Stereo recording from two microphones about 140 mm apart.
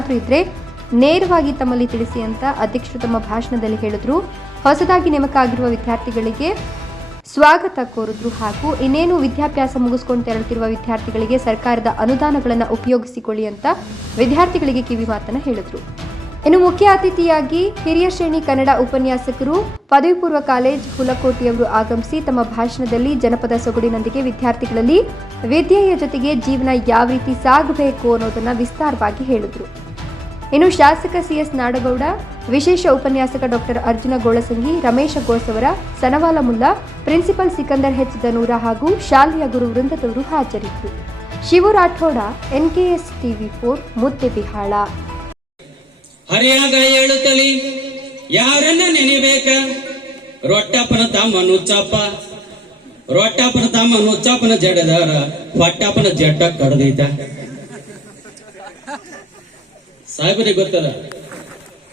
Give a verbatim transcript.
ಇದ್ರೆ ನೇರವಾಗಿ ತಮ್ಮಲ್ಲಿ ತಿಳಿಸಿ ಅಂತ ಅಧ್ಯಕ್ಷರು ತಮ್ಮ ಭಾಷಣದಲ್ಲಿ ಹೇಳಿದ್ರು. ಹೊಸದಾಗಿ ನೇಮಕ ಆಗಿರುವ ವಿದ್ಯಾರ್ಥಿಗಳಿಗೆ ಸ್ವಾಗತ ಕೋರಿದ್ರು. ಹಾಗೂ ಇನ್ನೇನು ವಿದ್ಯಾಭ್ಯಾಸ ಮುಗಿಸ್ಕೊಂಡು ತೆರಳುತ್ತಿರುವ ವಿದ್ಯಾರ್ಥಿಗಳಿಗೆ ಸರ್ಕಾರದ ಅನುದಾನಗಳನ್ನು ಉಪಯೋಗಿಸಿಕೊಳ್ಳಿ ಅಂತ ವಿದ್ಯಾರ್ಥಿಗಳಿಗೆ ಕಿವಿ ಮಾತನ್ನ ಹೇಳಿದ್ರು. ಇನ್ನು ಮುಖ್ಯ ಅತಿಥಿಯಾಗಿ ಹಿರಿಯ ಶ್ರೇಣಿ ಕನ್ನಡ ಉಪನ್ಯಾಸಕರು ಪದವಿ ಪೂರ್ವ ಕಾಲೇಜ್ ಹುಲಕೋಟಿಯವರು ಆಗಮಿಸಿ ತಮ್ಮ ಭಾಷಣದಲ್ಲಿ ಜನಪದ ಸೊಗಡಿನೊಂದಿಗೆ ವಿದ್ಯಾರ್ಥಿಗಳಲ್ಲಿ ವಿದ್ಯೆಯ ಜೊತೆಗೆ ಜೀವನ ಯಾವ ರೀತಿ ಸಾಗಬೇಕು ಅನ್ನೋದನ್ನ ವಿಸ್ತಾರವಾಗಿ ಹೇಳಿದ್ರು. ಇನ್ನು ಶಾಸಕ ಸಿಎಸ್ ನಾಡಗೌಡ, ವಿಶೇಷ ಉಪನ್ಯಾಸಕ ಡಾಕ್ಟರ್ ಅರ್ಜುನ ಗೋಳಸಂಗಿ, ರಮೇಶ ಗೋಸವರ, ಸನವಾಲ ಮುಲ್ಲಾ, ಪ್ರಿನ್ಸಿಪಲ್ ಸಿಕಂದರ್ ಹೆಚ್ ದನೂರ ಹಾಗೂ ಶಾಲೆಯ ಗುರು ವೃಂದದವರು ಹಾಜರಿದ್ದರು. Shivu Rathod, NKS TV four, Muddebihal. ಹರಿಯಾಗ ಹೇಳುತ್ತಲಿ ಯಾರನ್ನ ನೆನೆಬೇಕ? ರೊಟ್ಟಪ್ಪನ ತಮ್ಮ ನುಚ್ಚಪ್ಪ, ರೊಟ್ಟಪ್ಪನ ತಮ್ಮ ನುಚ್ಚಪ್ಪನ ಜಡದಾರ, ಹೊಟ್ಟಪ್ಪನ ಜಡ್ಡ ಕಡ್ದೈತ. ಸಾಹೇಬರಿಗೆ ಗೊತ್ತದ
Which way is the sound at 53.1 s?
35° right (ahead or behind).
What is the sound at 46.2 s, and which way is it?
A man's voice, 35° right (ahead or behind).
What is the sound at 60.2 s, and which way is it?
A man's voice, 35° right (ahead or behind).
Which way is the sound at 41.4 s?
Centre (ahead or behind).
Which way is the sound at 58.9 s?
Centre (ahead or behind).